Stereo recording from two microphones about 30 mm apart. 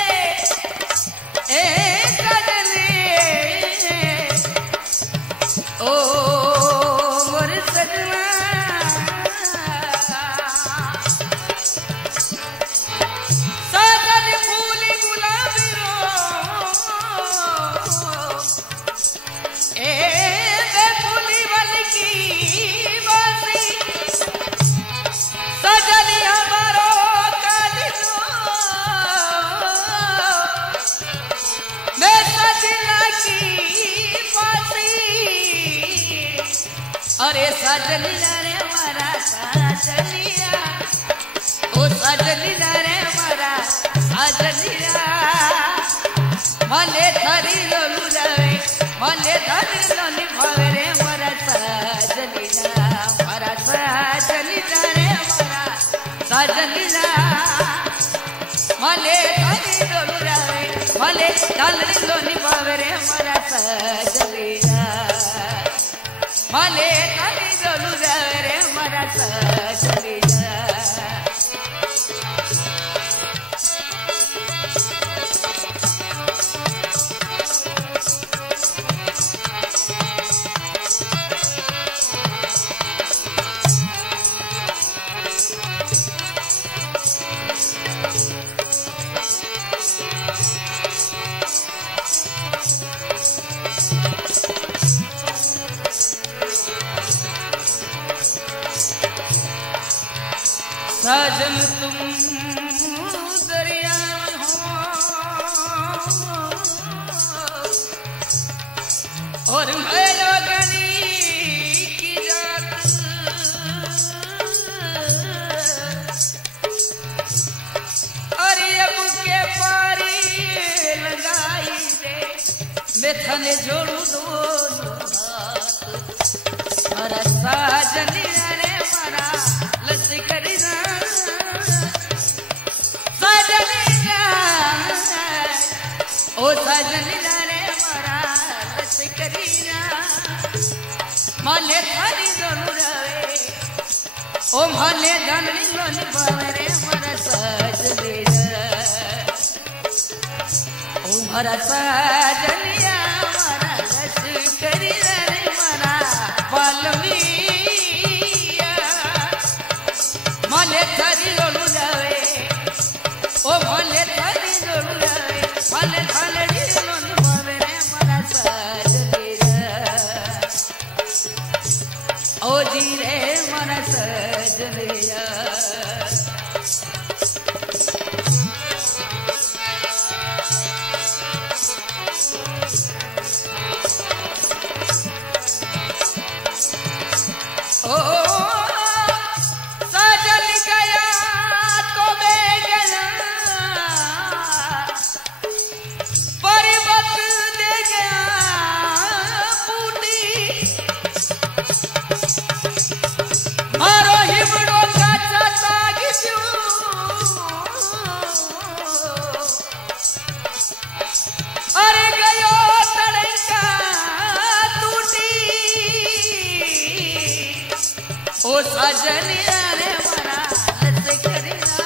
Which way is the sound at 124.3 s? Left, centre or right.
Right.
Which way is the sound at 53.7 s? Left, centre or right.
Right.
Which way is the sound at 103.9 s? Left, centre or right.
Right.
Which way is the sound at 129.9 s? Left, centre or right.
Right.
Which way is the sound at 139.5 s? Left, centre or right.
Right.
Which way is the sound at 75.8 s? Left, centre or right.
Right.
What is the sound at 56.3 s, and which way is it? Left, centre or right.
Music, right.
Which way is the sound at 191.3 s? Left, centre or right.
Right.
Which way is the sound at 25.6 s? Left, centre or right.
Right.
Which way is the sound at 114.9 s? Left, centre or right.
Right.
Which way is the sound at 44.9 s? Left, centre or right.
Right.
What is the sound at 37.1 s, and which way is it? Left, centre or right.
Music, right.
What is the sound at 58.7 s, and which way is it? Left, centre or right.
Music, right.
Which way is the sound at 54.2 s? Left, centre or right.
Right.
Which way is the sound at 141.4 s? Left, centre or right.
Right.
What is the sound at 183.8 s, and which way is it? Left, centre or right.
Music, right.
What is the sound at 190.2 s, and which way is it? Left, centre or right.
Music, right.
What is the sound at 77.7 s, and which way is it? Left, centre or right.
Music, right.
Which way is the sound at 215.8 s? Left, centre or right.
Right.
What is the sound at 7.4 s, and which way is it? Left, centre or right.
Music, right.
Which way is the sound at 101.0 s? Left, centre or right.
Right.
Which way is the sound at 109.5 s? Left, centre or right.
Right.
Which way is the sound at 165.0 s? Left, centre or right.
Right.